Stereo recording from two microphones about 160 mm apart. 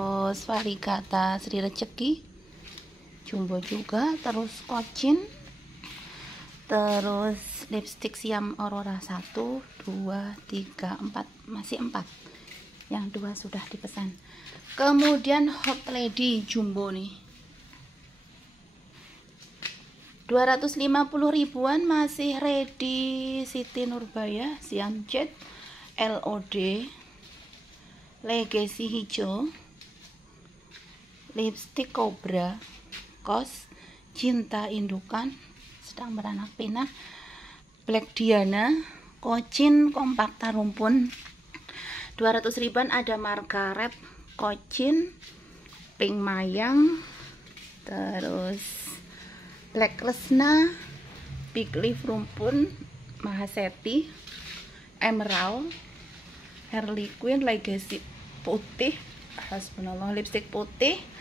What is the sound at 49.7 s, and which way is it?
A woman's voice, 20° left (ahead or behind).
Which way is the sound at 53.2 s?
5° right (ahead or behind).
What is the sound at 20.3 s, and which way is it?
Speech, 5° left (ahead or behind).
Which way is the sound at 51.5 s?
5° left (ahead or behind).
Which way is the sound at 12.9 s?
15° left (ahead or behind).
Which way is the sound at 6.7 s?
15° right (ahead or behind).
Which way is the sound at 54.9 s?
5° left (ahead or behind).